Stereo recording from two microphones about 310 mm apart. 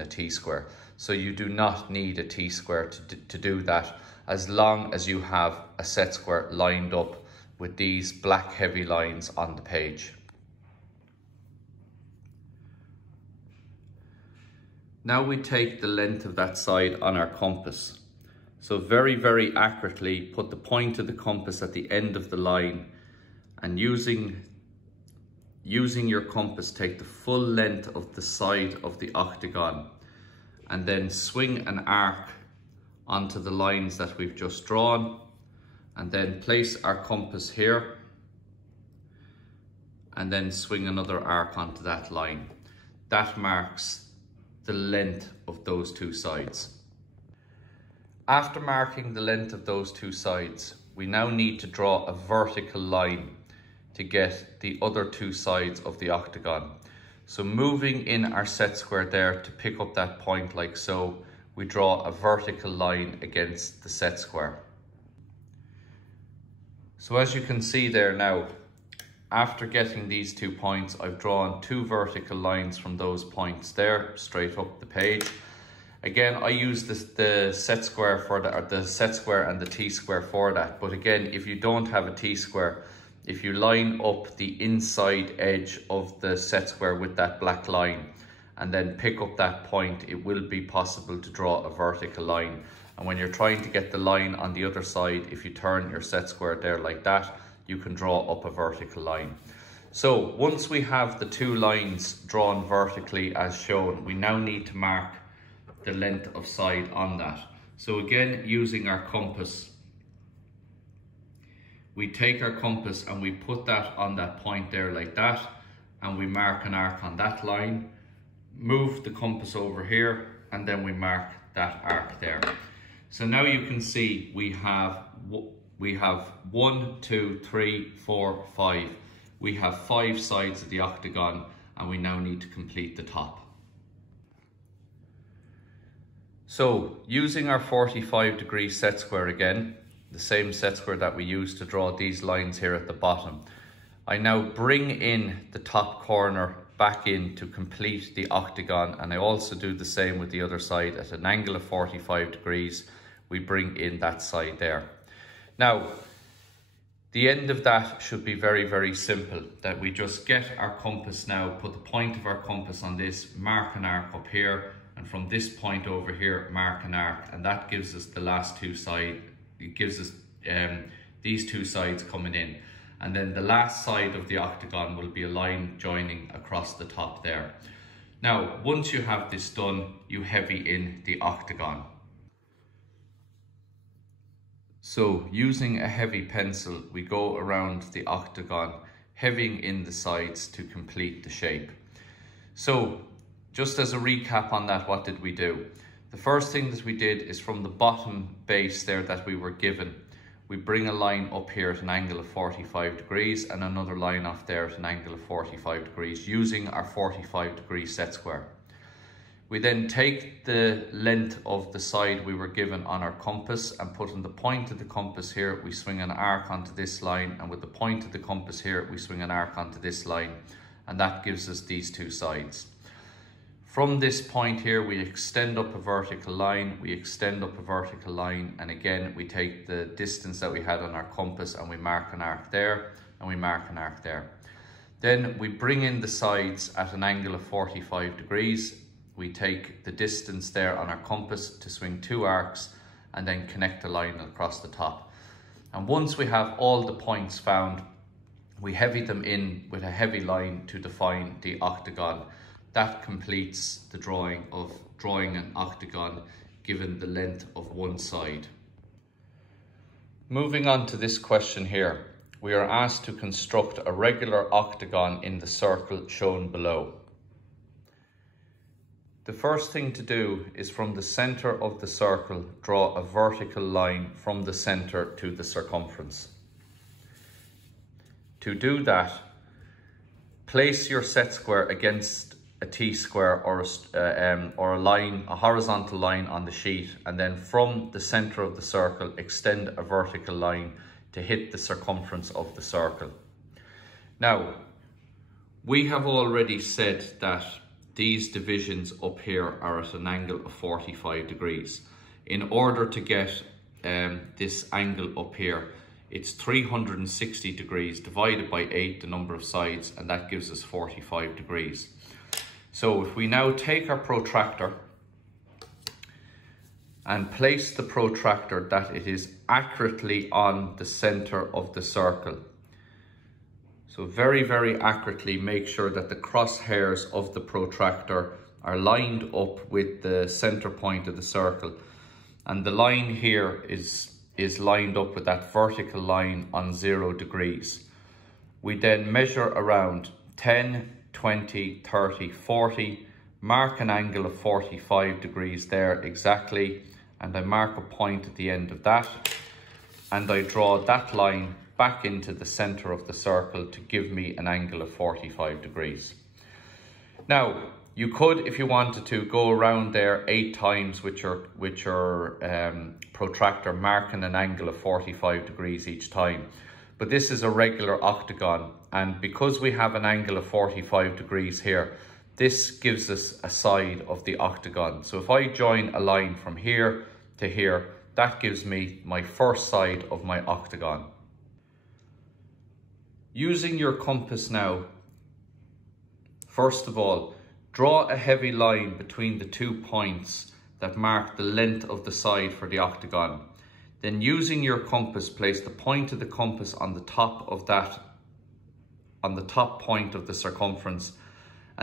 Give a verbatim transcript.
a T-square. So you do not need a T-square to, to do that, as long as you have a set square lined up with these black heavy lines on the page. Now we take the length of that side on our compass. So very, very accurately put the point of the compass at the end of the line, and using, using your compass, take the full length of the side of the octagon and then swing an arc onto the lines that we've just drawn, and then place our compass here and then swing another arc onto that line. That marks the length of those two sides. After marking the length of those two sides, we now need to draw a vertical line to get the other two sides of the octagon. So moving in our set square there to pick up that point like so, we draw a vertical line against the set square. So as you can see there now, after getting these two points, I've drawn two vertical lines from those points there, straight up the page. Again, I use this, the set square for the, or the set square and the T-square for that. But again, if you don't have a T-square, if you line up the inside edge of the set square with that black line and then pick up that point, it will be possible to draw a vertical line. And when you're trying to get the line on the other side, if you turn your set square there like that, you can draw up a vertical line. So once we have the two lines drawn vertically as shown, we now need to mark the length of side on that. So again, using our compass, we take our compass and we put that on that point there like that, and we mark an arc on that line, move the compass over here, and then we mark that arc there. So now you can see we have we have one, two, three, four, five. We have five sides of the octagon, and we now need to complete the top. So using our forty-five degree set square again, the same set square that we used to draw these lines here at the bottom, I now bring in the top corner back in to complete the octagon, and I also do the same with the other side. At an angle of forty-five degrees, we bring in that side there. Now, the end of that should be very, very simple, that we just get our compass now, put the point of our compass on this, mark an arc up here, and from this point over here, mark an arc, and that gives us the last two sides, it gives us um, these two sides coming in. And then the last side of the octagon will be a line joining across the top there. Now, once you have this done, you heavy in the octagon. So using a heavy pencil, we go around the octagon, heavying in the sides to complete the shape. So just as a recap on that, what did we do? The first thing that we did is from the bottom base there that we were given, we bring a line up here at an angle of forty-five degrees and another line off there at an angle of forty-five degrees using our forty-five degree set square. We then take the length of the side we were given on our compass and put on the point of the compass here, we swing an arc onto this line, and with the point of the compass here, we swing an arc onto this line, and that gives us these two sides. From this point here, we extend up a vertical line, we extend up a vertical line, and again, we take the distance that we had on our compass and we mark an arc there, and we mark an arc there. Then we bring in the sides at an angle of forty-five degrees. We take the distance there on our compass to swing two arcs and then connect a line across the top. And once we have all the points found, we heavy them in with a heavy line to define the octagon. That completes the drawing of drawing an octagon given the length of one side. Moving on to this question here, we are asked to construct a regular octagon in the circle shown below. The first thing to do is from the center of the circle, draw a vertical line from the center to the circumference. To do that, place your set square against a T-square or a, uh, um, or a line, a horizontal line on the sheet, and then from the center of the circle, extend a vertical line to hit the circumference of the circle. Now, we have already said that these divisions up here are at an angle of forty-five degrees. In order to get um, this angle up here, it's three hundred sixty degrees divided by eight, the number of sides, and that gives us forty-five degrees. So if we now take our protractor and place the protractor that it is accurately on the center of the circle. So very, very accurately make sure that the crosshairs of the protractor are lined up with the center point of the circle. And the line here is, is lined up with that vertical line on zero degrees. We then measure around ten, twenty, thirty, forty, mark an angle of forty-five degrees there exactly, and I mark a point at the end of that, and I draw that line back into the center of the circle to give me an angle of forty-five degrees. Now, you could, if you wanted to, go around there eight times with your, with your um, protractor, marking an angle of forty-five degrees each time. But this is a regular octagon, and because we have an angle of forty-five degrees here, this gives us a side of the octagon. So if I join a line from here to here, that gives me my first side of my octagon. Using your compass now, first of all, draw a heavy line between the two points that mark the length of the side for the octagon. Then using your compass, place the point of the compass on the top of that, on the top point of the circumference,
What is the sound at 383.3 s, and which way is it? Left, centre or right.
Speech, centre.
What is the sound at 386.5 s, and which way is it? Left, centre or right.
Speech, centre.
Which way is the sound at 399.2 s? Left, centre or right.
Centre.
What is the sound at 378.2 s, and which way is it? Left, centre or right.
Speech, centre.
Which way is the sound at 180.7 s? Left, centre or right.
Centre.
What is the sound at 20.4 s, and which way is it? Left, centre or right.
Speech, centre.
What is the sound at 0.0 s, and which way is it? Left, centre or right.
Speech, centre.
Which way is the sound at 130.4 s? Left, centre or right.
Centre.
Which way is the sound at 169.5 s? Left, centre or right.
Centre.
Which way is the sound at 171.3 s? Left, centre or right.
Centre.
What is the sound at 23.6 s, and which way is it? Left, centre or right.
Speech, centre.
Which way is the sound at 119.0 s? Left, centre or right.
Centre.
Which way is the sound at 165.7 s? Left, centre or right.
Right.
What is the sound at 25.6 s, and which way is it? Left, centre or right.
Speech, centre.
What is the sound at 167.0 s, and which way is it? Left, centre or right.
Speech, centre.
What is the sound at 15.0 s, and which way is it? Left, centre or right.
Speech, centre.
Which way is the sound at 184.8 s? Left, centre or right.
Centre.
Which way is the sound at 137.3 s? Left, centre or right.
Centre.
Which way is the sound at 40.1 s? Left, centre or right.
Centre.